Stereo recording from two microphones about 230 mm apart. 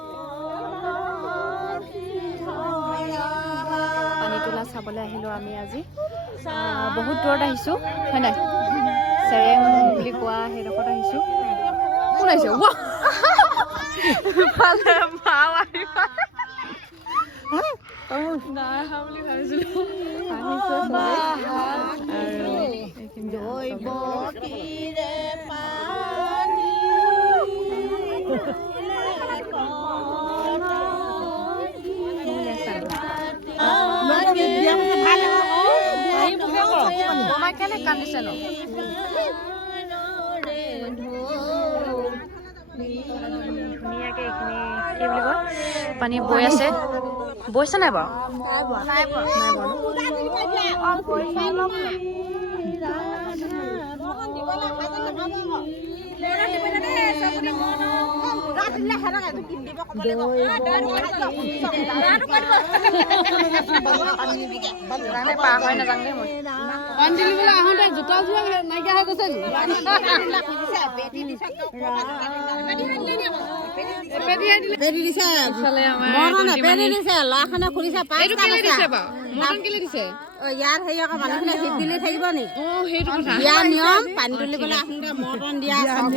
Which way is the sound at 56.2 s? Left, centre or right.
Left.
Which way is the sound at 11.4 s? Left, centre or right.
Centre.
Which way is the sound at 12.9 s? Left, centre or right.
Centre.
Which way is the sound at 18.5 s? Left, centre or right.
Left.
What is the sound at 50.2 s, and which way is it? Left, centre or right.
Speech, left.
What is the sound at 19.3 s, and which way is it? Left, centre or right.
Speech, left.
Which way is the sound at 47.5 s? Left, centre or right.
Centre.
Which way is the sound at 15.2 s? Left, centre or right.
Centre.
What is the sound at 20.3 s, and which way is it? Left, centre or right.
Speech, centre.